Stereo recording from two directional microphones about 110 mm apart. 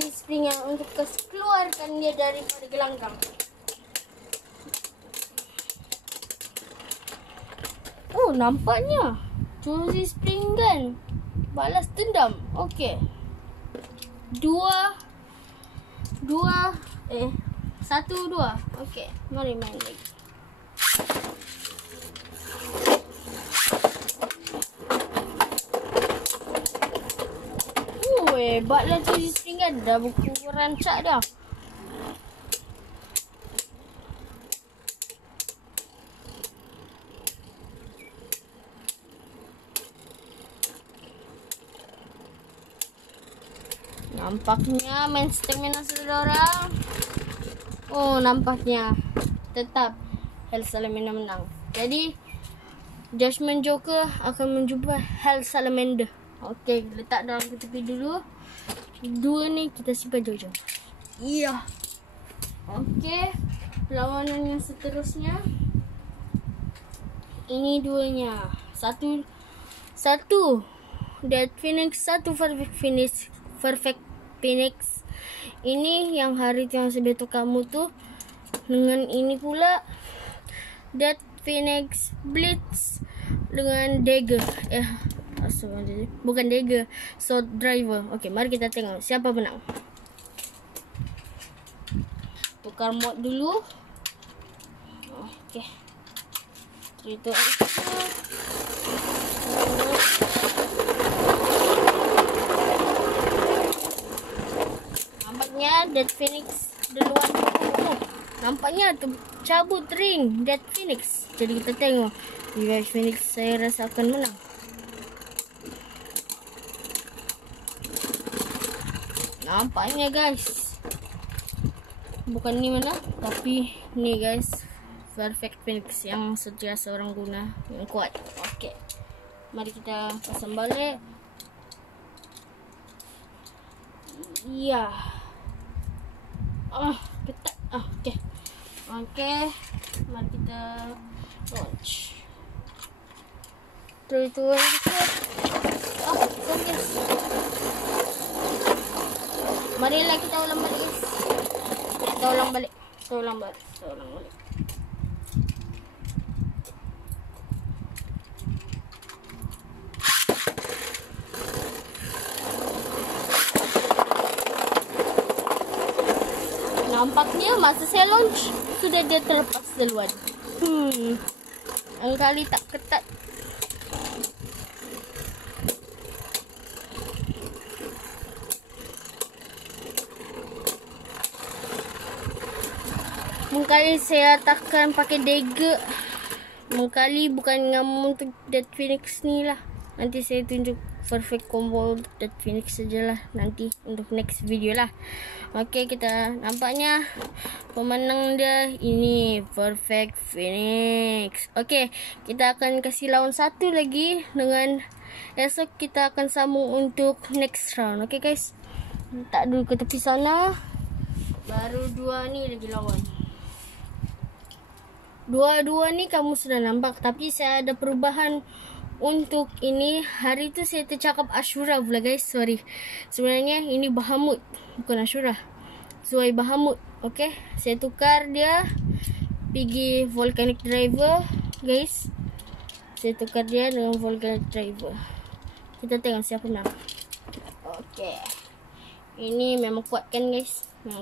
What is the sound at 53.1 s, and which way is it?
Speech, 55° right (ahead or behind).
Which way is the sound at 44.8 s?
55° right (ahead or behind).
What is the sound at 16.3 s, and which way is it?
Child singing, 30° right (ahead or behind).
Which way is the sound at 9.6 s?
40° right (ahead or behind).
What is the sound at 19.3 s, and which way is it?
Speech, 40° right (ahead or behind).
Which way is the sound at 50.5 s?
60° right (ahead or behind).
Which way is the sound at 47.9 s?
40° right (ahead or behind).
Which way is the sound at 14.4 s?
65° right (ahead or behind).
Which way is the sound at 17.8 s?
20° right (ahead or behind).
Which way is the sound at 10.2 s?
45° right (ahead or behind).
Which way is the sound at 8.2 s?
40° right (ahead or behind).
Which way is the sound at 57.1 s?
15° right (ahead or behind).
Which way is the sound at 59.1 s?
45° right (ahead or behind).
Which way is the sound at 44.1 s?
65° right (ahead or behind).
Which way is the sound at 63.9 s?
50° right (ahead or behind).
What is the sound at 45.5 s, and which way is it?
Speech, 35° right (ahead or behind).